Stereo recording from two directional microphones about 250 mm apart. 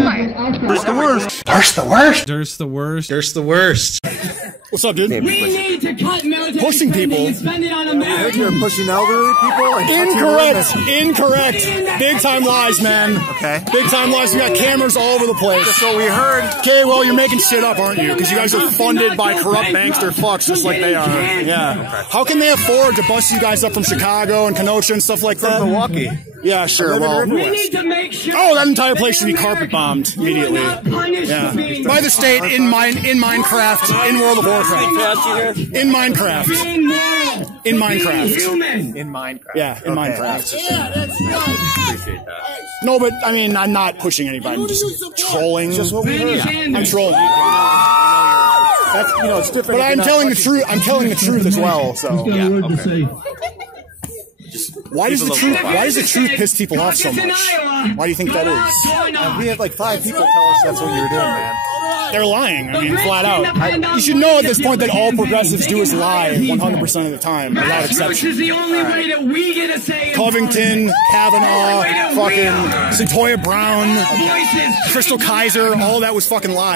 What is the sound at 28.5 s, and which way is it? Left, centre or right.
Speech, right.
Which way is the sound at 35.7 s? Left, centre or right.
Right.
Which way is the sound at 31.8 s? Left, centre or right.
Right.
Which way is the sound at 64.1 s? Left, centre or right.
Right.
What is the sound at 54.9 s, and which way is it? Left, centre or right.
Speech, right.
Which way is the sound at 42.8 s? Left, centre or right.
Right.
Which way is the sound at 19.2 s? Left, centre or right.
Right.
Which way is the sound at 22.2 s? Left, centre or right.
Right.